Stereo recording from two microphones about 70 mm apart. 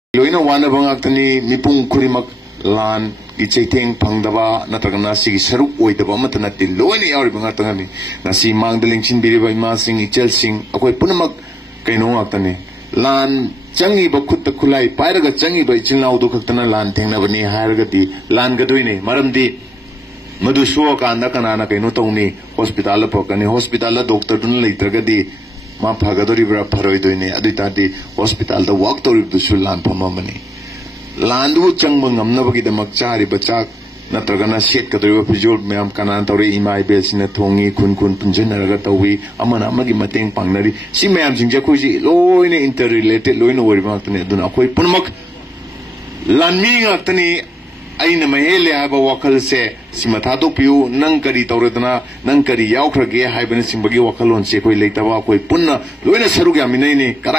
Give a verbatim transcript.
Loina wana bangakani mipung kurimak lan ichaiteng pangdaba natragana sigi saruk oidaba matanati loina yauri bangatangani nasi mangdaling chinbiriba ima sing ichel sing akoi punamak kaino ngaktani lan changi ba khutta khulai pairaga changi ba ichilnau do khaktana lan thengna bani hairagati lan gadoine maramdi madu shuwa kanda kanana kaino tawni hospital pakani hospital doctor dun leitragadi ma phagadori bra pharoidoine aduitadi hospital da work tori du sulan phamamani landu changba ngamnabagi da makchari bachak natragana set kadriba pijol mayam kanan tori imai besina thongi kun kun punjinaraga tawi amana amagi mateng pangnari si mayam jingja khoji loine interrelated loine wori maktani aduna khoi punmak lanmi ngaktani aina mahele haba wakal se simatha do piu nang kari tawradana nang kari yaukhrage haibana simbagi wakalon se koi leitaba koi punna loina sarug yaminai ne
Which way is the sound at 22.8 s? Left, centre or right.
Right.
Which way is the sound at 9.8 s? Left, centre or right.
Right.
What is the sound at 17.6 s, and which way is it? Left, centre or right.
A man's voice, right.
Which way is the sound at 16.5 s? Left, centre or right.
Right.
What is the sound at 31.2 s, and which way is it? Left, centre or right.
A man's voice, right.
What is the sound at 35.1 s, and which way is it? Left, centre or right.
A man's voice, right.